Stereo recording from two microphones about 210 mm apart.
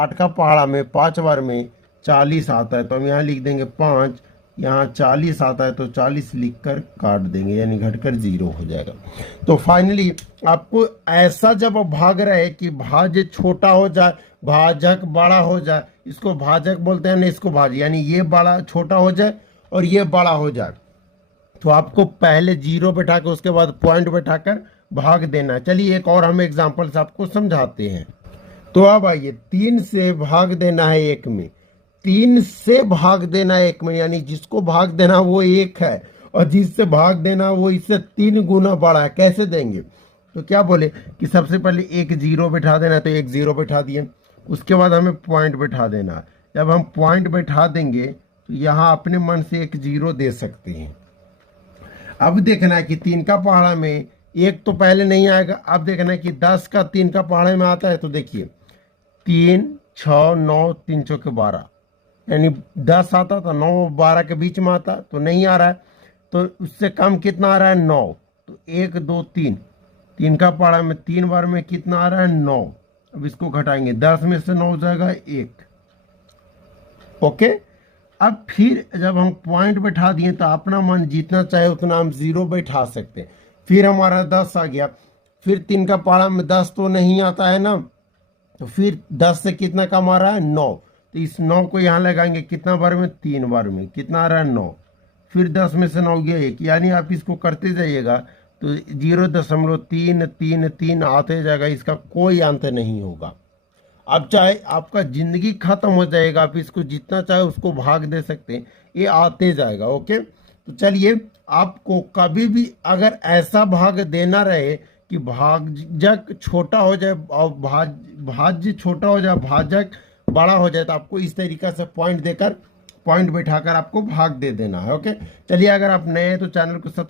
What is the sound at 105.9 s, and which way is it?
Speech, 65° left (ahead or behind).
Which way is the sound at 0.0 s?
15° left (ahead or behind).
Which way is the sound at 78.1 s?
50° left (ahead or behind).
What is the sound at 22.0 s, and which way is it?
Speech, 60° left (ahead or behind).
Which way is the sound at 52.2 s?
45° left (ahead or behind).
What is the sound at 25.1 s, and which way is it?
Speech, 70° left (ahead or behind).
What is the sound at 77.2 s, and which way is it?
Speech, 40° left (ahead or behind).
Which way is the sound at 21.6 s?
45° left (ahead or behind).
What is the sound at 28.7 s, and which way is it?
Speech, 30° left (ahead or behind).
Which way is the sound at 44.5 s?
65° left (ahead or behind).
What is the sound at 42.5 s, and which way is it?
Speech, 70° left (ahead or behind).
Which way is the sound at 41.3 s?
70° left (ahead or behind).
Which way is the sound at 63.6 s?
50° left (ahead or behind).